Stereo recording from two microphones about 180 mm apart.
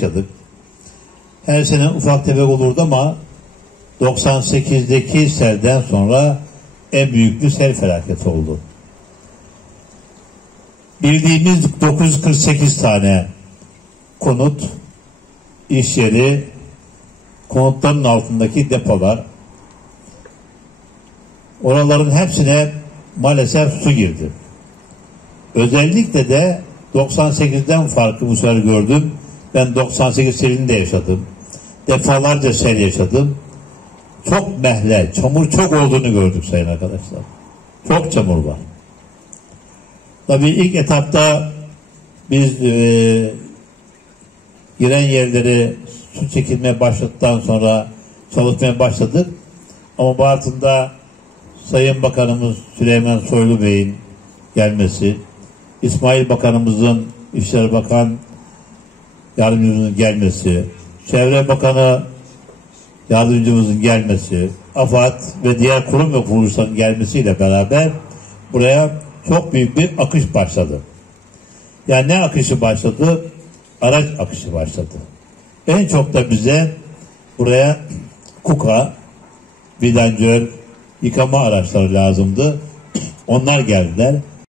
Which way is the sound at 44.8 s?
50° left (ahead or behind).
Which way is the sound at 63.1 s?
50° left (ahead or behind).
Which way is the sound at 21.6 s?
50° left (ahead or behind).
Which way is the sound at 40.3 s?
50° left (ahead or behind).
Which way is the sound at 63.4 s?
50° left (ahead or behind).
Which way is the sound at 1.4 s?
50° left (ahead or behind).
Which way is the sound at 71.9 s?
50° left (ahead or behind).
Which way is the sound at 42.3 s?
50° left (ahead or behind).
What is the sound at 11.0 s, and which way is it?
A man's voice, 50° left (ahead or behind).